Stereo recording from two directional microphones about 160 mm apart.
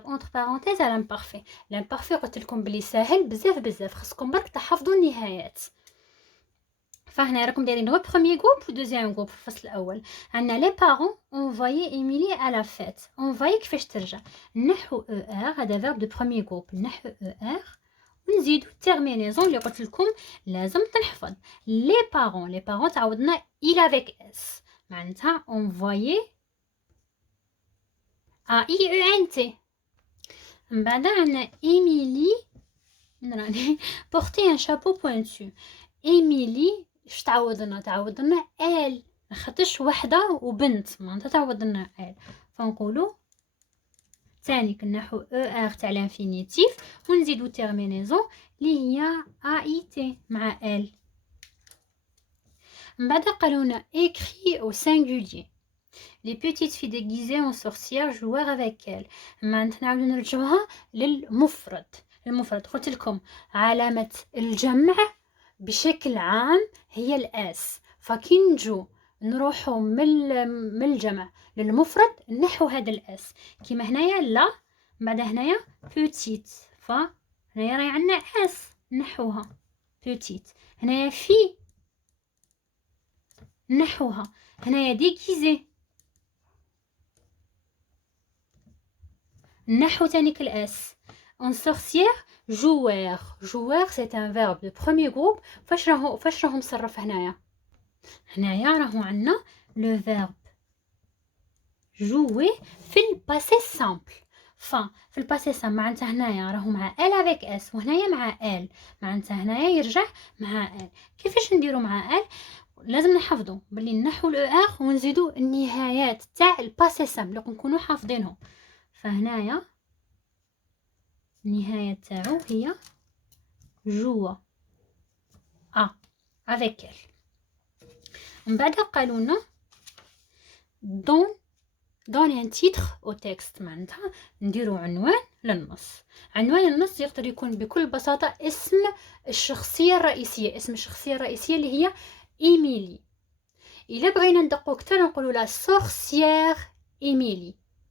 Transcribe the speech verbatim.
entre parenthèses على l'imparfait. l'imparfait قلت لكم بلي ساهل بزاف بزاف، خصكم برك تحفظوا النهايات. فهنا راكم دايرين هو بروميير جروب و دوزيام جروب في الفصل الاول. عندنا لي بارون انفايي ايميلي على فات. انفايي كيفاش ترجع؟ نحو او ار، هذا فيرب دو بروميير جروب، نحو او ار ونزيدو التيرمينيزون اللي قلت لكم لازم تنحفظ. لي بارون، لي بارون تعوضنا il avec اس، معناتها انفايي ا اي او ان تي. من بعد عندنا ايميلي، نراني بورتي ان شابو بوينتو. ايميلي اش تعوضنا؟ تعوضنا ال، خاطرش وحده وبنت معناتها تعوضنا ال، فنقولوا ثاني كنحو او ار تاع الانفينيتيف ونزيدو تيرمينيزون اللي هي ا اي تي مع ال. من بعد قالونا écrit au singulier. Les petites filles déguisées en sorcières jouèrent avec elle. معناتها نعاودو نرجعوها للمفرد. المفرد قلت لكم علامه الجمع بشكل عام هي الاس، فكي نجو نروحو من من الجمع للمفرد نحو هذا الاس. كيما هنايا لا، بعد هنايا بوتيت، فهنايا راهي عندنا اس نحوها بوتيت. هنايا في نحوها، هنايا ديكيزي نحو تانيك الاس. en sorcière joueur. joueur c'est un verbe de premier groupe. فاش راهو فاش راهو مصرف هنايا؟ هنايا راهو عندنا لو فيرب jouer في الباسي سامبل. ف في الباسي سامبل معناتها هنايا راهو مع ال افيك اس وهنايا مع ال، معناتها هنايا يرجع مع ال. كيفاش نديرو مع ال؟ لازم نحفظوا بلي نحو الاو ار ونزيدو النهايات تاع الباسي سامبل اللي نكونوا حافظينهم. فهنايا النهايه تاعو هي جوا ا افيك ال. من بعد قالوا لنا دون دون ان تيتر او تكست، معناتها نديرو عنوان للنص. عنوان النص يقدر يكون بكل بساطه اسم الشخصيه الرئيسيه، اسم الشخصيه الرئيسيه اللي هي ايميلي. الا بغينا ندقو اكثر نقولوا لا سورسيير ايميلي.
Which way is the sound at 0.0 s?
25° left (ahead or behind).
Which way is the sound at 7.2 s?
35° left (ahead or behind).